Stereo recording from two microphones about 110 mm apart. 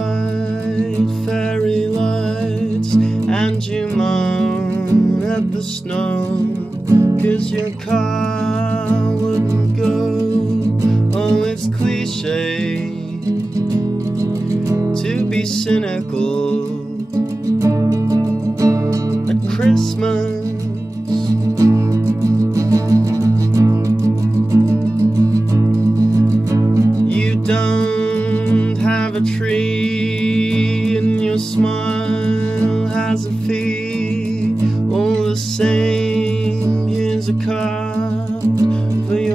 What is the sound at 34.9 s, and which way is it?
Music, 5° left (ahead or behind).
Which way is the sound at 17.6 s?
30° right (ahead or behind).